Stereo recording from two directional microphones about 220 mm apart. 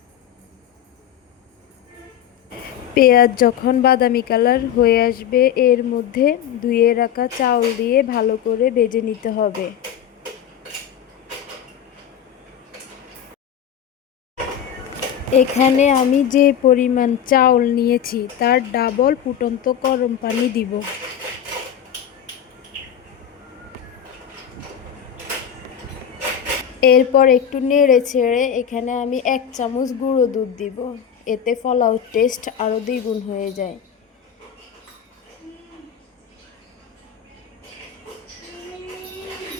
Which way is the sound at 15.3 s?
30° left (ahead or behind).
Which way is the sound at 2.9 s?
40° left (ahead or behind).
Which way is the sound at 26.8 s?
40° left (ahead or behind).